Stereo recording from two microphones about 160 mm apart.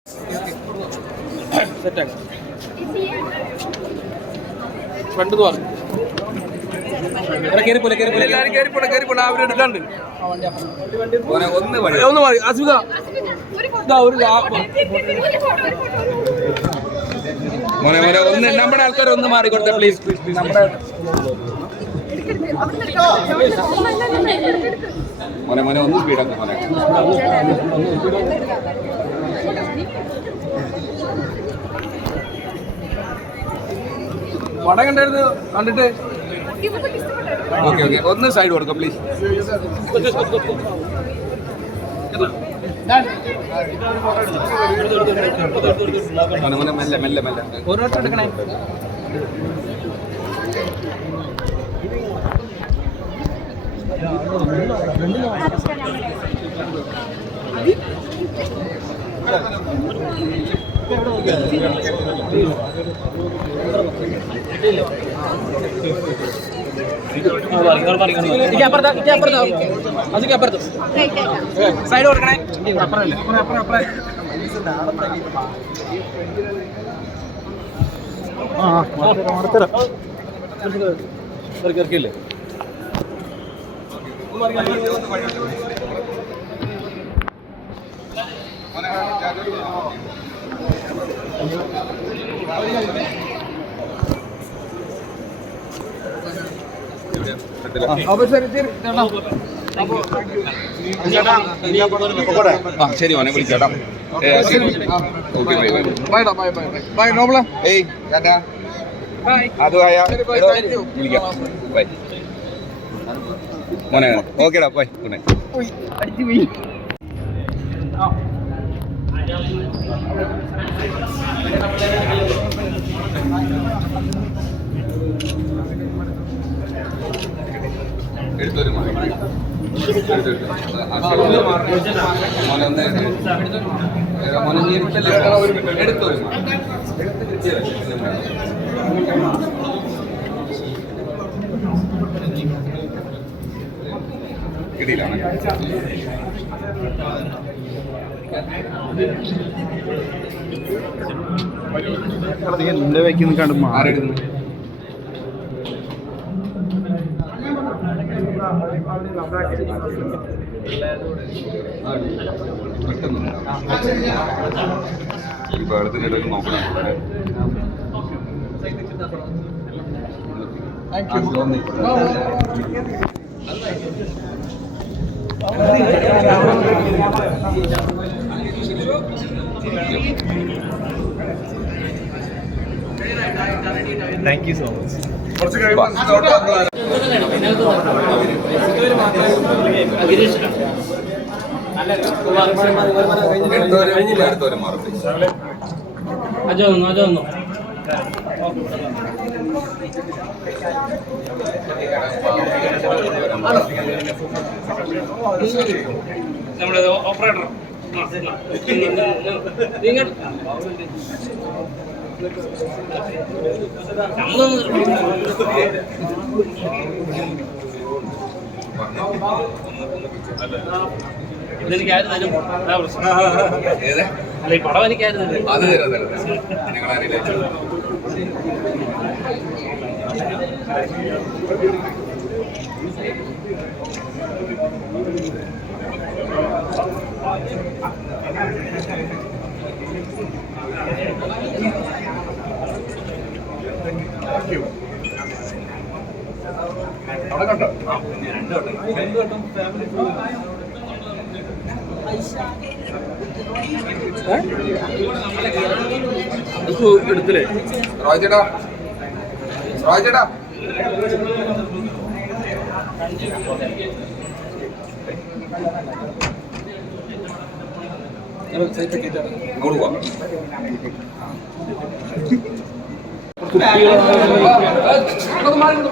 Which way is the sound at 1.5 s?
40° right (ahead or behind).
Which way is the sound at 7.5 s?
90° left.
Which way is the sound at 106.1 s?
5° left (ahead or behind).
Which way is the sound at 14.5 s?
65° right (ahead or behind).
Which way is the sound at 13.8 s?
45° right (ahead or behind).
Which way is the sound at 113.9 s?
90° left.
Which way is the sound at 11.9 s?
20° right (ahead or behind).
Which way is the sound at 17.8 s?
60° left (ahead or behind).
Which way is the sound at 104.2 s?
80° left.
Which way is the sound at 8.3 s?
10° right (ahead or behind).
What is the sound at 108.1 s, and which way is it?
Speech, 60° left (ahead or behind).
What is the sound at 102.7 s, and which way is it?
Speech, 35° left (ahead or behind).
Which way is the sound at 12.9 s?
65° right (ahead or behind).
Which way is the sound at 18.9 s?
40° left (ahead or behind).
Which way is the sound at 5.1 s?
25° right (ahead or behind).